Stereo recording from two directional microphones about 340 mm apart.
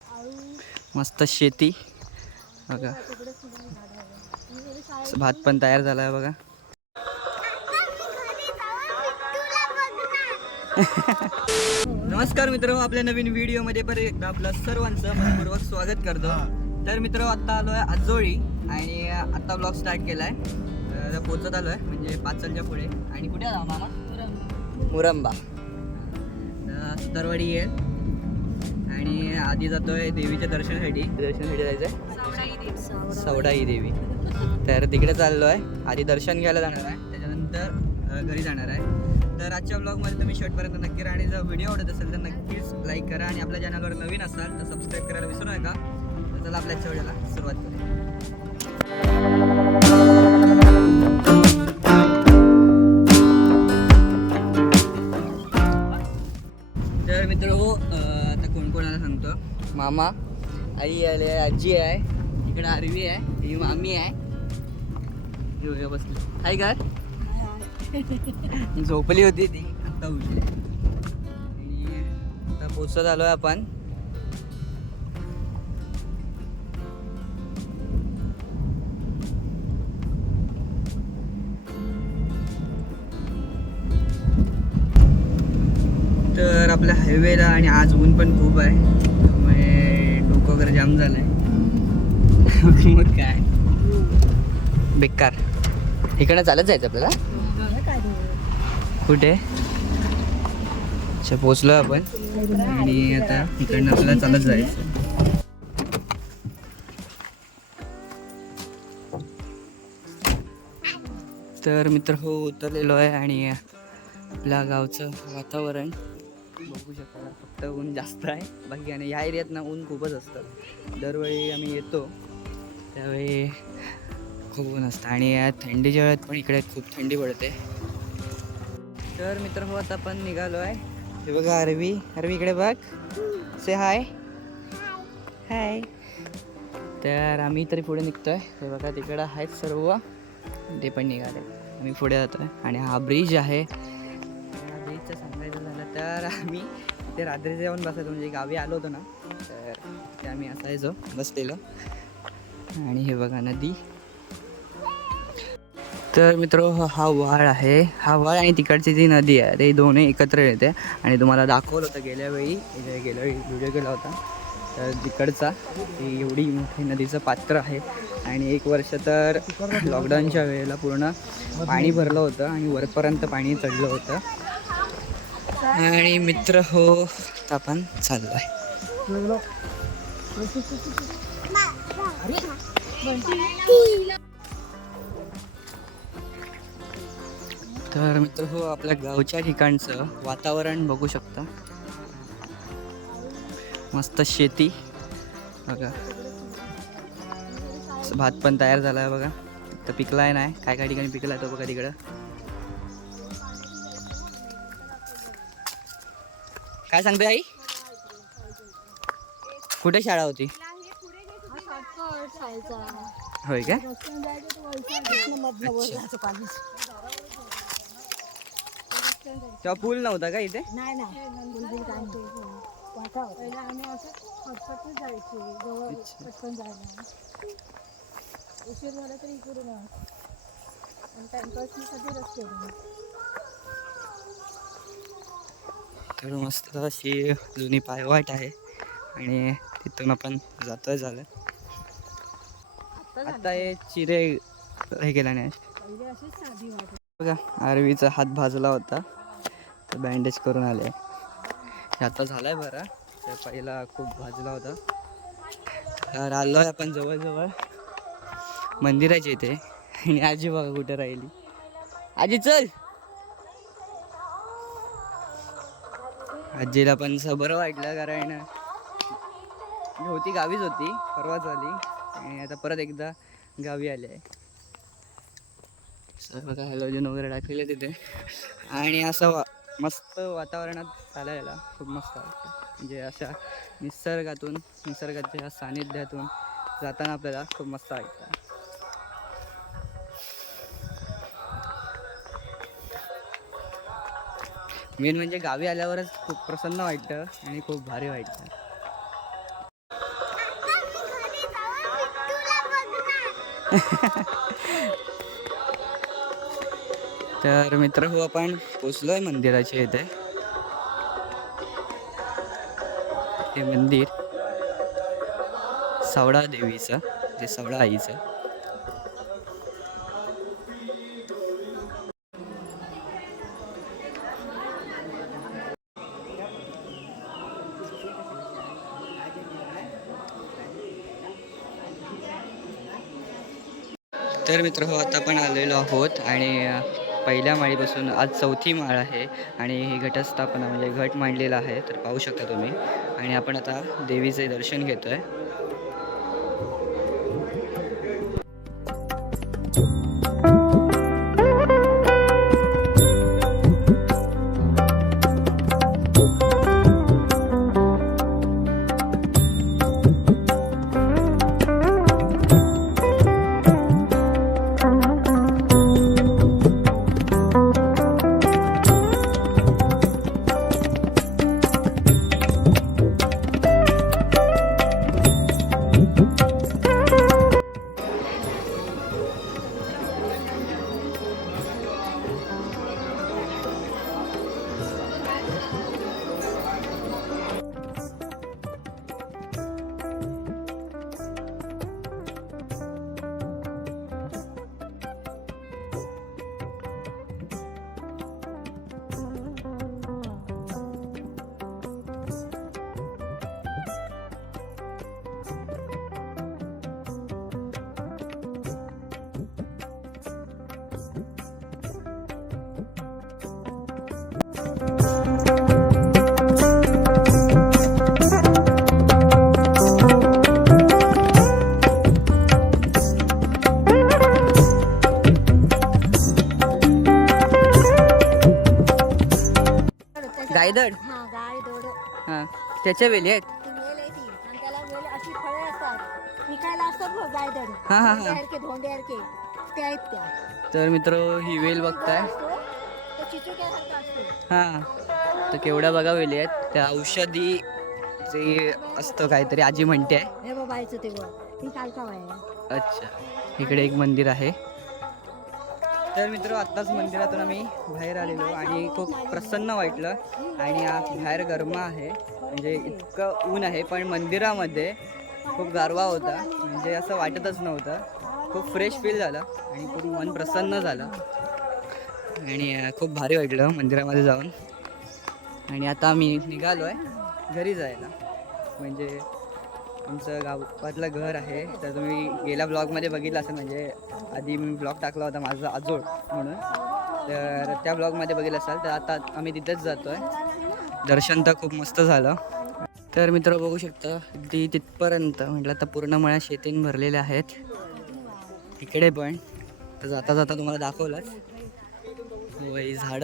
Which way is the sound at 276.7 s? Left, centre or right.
Centre.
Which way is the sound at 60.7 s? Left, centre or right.
Centre.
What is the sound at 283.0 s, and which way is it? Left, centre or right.
Speech, centre.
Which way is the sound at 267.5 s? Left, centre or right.
Centre.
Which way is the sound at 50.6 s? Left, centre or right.
Centre.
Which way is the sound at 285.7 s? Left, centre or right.
Centre.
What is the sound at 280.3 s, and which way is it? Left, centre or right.
Speech, centre.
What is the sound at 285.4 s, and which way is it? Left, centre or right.
Speech, centre.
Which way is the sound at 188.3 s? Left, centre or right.
Centre.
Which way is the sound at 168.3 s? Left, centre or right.
Centre.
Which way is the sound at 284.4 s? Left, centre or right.
Centre.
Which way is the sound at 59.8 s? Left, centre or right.
Centre.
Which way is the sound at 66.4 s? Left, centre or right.
Centre.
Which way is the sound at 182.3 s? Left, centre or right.
Centre.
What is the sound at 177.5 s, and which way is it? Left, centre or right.
Speech, centre.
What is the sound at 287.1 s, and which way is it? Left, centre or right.
Speech, centre.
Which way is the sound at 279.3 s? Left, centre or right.
Centre.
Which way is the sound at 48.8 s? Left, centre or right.
Centre.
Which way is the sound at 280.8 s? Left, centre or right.
Centre.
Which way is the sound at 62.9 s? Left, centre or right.
Centre.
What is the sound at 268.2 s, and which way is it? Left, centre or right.
Chicken, centre.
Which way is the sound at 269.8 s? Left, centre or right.
Centre.